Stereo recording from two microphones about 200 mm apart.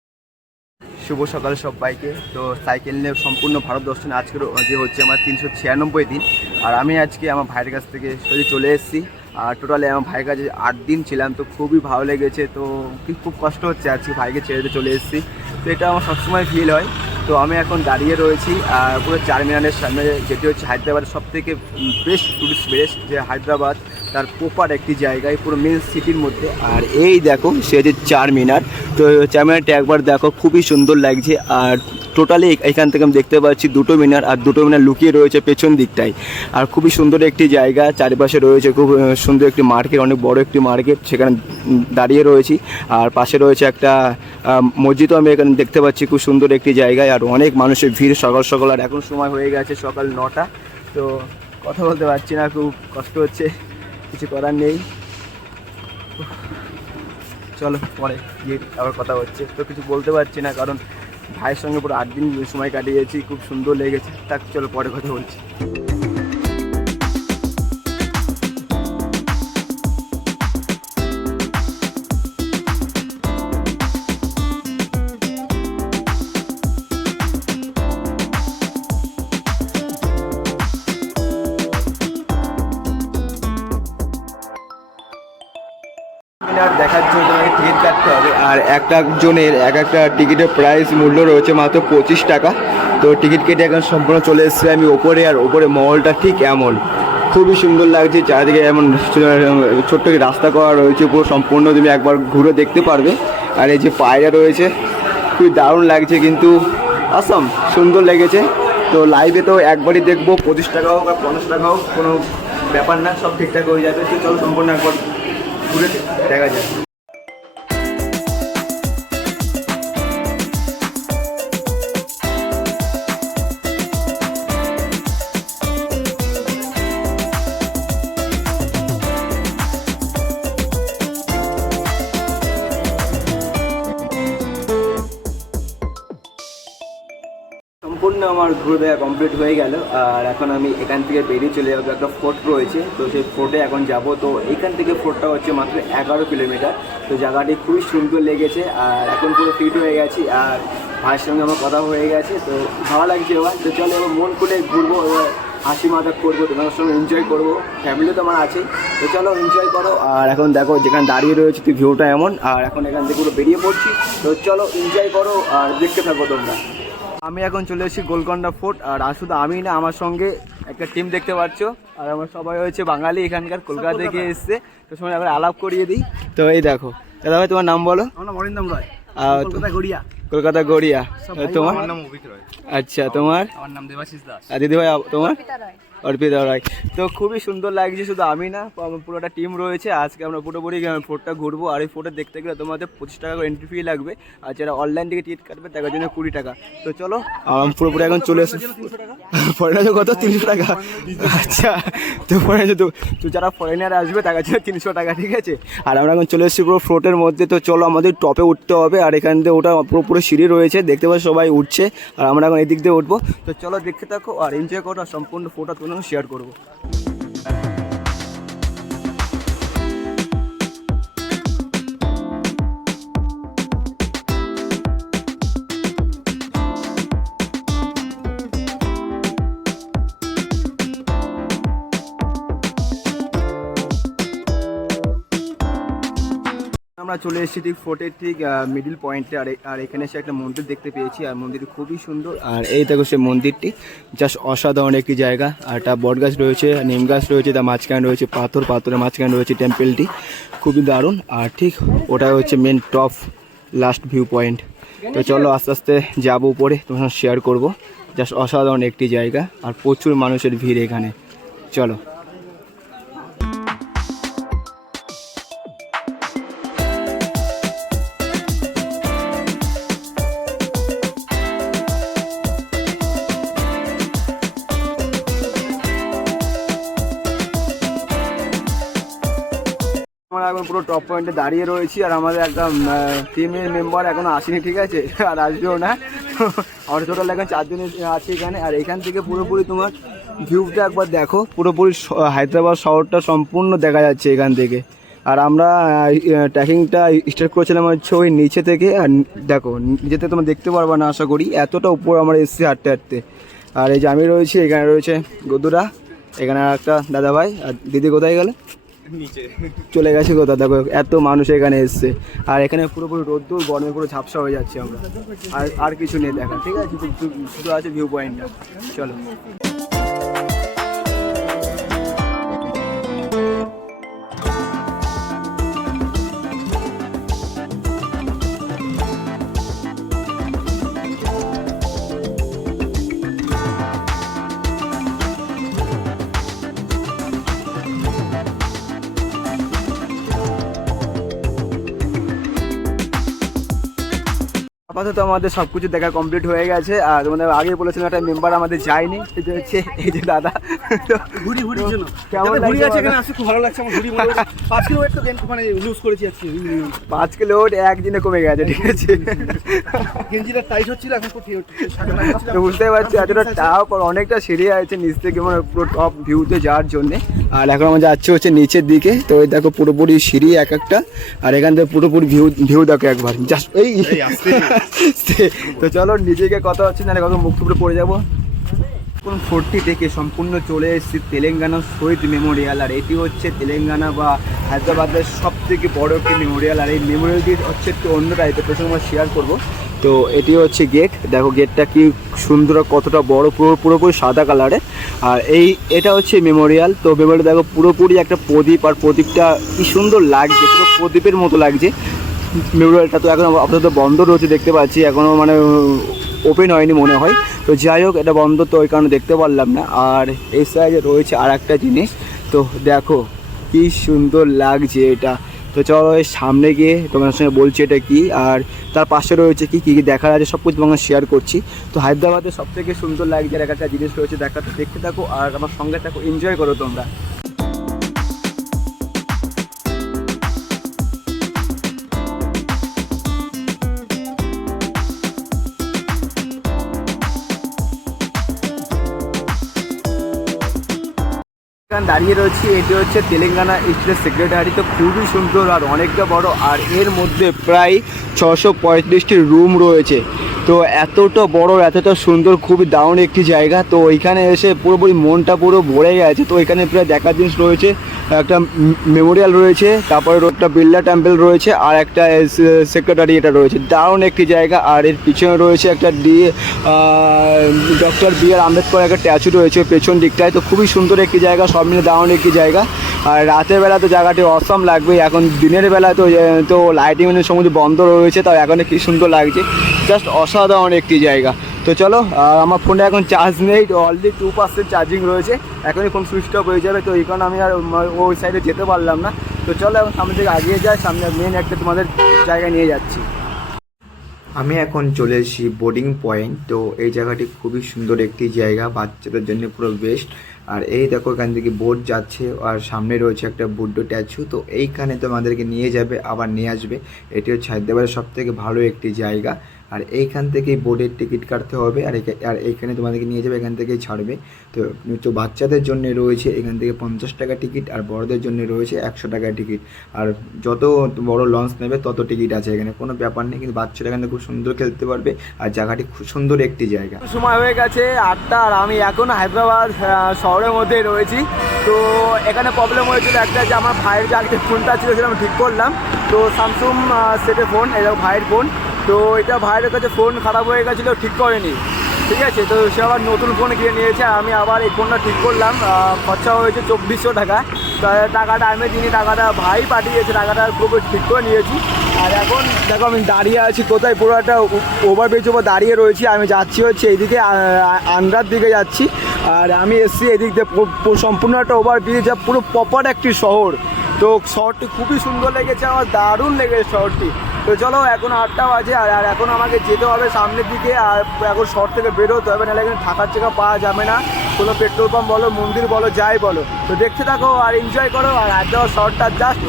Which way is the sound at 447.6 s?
Centre (ahead or behind).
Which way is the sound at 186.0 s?
Centre (ahead or behind).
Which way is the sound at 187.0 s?
5° right (ahead or behind).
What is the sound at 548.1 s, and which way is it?
Speech, 10° left (ahead or behind).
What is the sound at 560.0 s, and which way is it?
A man's voice, 20° right (ahead or behind).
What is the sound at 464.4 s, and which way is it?
Speech, 5° left (ahead or behind).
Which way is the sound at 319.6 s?
Centre (ahead or behind).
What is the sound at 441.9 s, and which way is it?
Speech, 10° left (ahead or behind).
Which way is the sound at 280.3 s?
10° left (ahead or behind).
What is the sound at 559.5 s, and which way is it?
Speech, 40° right (ahead or behind).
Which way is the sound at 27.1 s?
Centre (ahead or behind).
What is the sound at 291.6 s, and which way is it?
Speech, centre (ahead or behind).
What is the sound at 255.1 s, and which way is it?
Speech, 10° right (ahead or behind).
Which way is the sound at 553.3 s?
30° right (ahead or behind).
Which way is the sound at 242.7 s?
20° right (ahead or behind).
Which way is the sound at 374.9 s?
25° right (ahead or behind).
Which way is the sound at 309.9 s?
25° right (ahead or behind).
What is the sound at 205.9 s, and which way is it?
Speech, 30° right (ahead or behind).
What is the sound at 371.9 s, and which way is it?
A man's voice, 35° right (ahead or behind).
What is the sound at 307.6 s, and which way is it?
Speech, 20° right (ahead or behind).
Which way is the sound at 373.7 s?
35° right (ahead or behind).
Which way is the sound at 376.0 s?
10° left (ahead or behind).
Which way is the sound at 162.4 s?
Centre (ahead or behind).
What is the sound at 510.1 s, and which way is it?
Speech, 10° left (ahead or behind).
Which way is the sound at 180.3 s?
5° right (ahead or behind).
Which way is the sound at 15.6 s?
5° right (ahead or behind).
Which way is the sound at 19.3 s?
Centre (ahead or behind).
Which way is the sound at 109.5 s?
5° right (ahead or behind).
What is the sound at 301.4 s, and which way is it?
Speech, 10° right (ahead or behind).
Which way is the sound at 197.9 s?
10° right (ahead or behind).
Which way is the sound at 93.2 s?
5° right (ahead or behind).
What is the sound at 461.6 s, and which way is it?
Speech, centre (ahead or behind).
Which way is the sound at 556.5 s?
20° right (ahead or behind).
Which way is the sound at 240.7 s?
5° left (ahead or behind).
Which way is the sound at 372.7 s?
10° right (ahead or behind).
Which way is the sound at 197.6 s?
20° right (ahead or behind).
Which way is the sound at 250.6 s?
30° right (ahead or behind).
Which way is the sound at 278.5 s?
Centre (ahead or behind).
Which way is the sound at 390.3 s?
20° right (ahead or behind).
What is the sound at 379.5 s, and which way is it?
Speech, 5° left (ahead or behind).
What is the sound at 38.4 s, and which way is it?
Speech, 10° left (ahead or behind).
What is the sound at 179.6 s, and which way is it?
A man's voice, 10° left (ahead or behind).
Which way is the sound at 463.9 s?
10° right (ahead or behind).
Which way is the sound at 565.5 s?
15° left (ahead or behind).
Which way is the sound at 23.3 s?
Centre (ahead or behind).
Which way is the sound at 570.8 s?
15° left (ahead or behind).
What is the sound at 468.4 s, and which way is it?
Speech, 20° right (ahead or behind).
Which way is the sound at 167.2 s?
10° left (ahead or behind).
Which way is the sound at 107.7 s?
10° right (ahead or behind).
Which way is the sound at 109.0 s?
20° right (ahead or behind).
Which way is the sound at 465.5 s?
20° right (ahead or behind).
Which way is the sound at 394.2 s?
10° right (ahead or behind).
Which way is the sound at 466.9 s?
30° right (ahead or behind).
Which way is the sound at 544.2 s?
15° left (ahead or behind).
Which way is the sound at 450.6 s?
10° right (ahead or behind).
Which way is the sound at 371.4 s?
20° right (ahead or behind).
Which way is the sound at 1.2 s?
5° right (ahead or behind).